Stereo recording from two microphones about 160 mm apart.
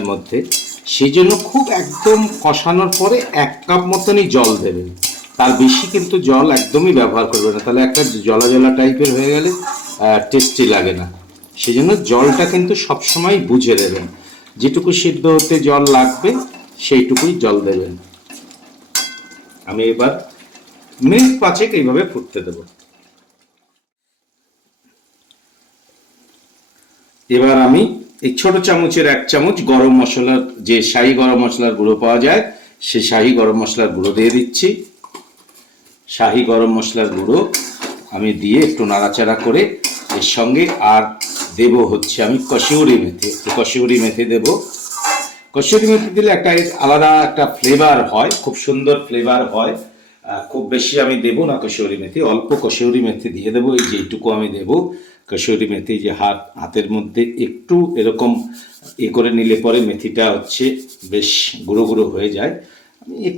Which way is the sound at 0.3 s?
40° left (ahead or behind).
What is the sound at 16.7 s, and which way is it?
Cutlery, 35° left (ahead or behind).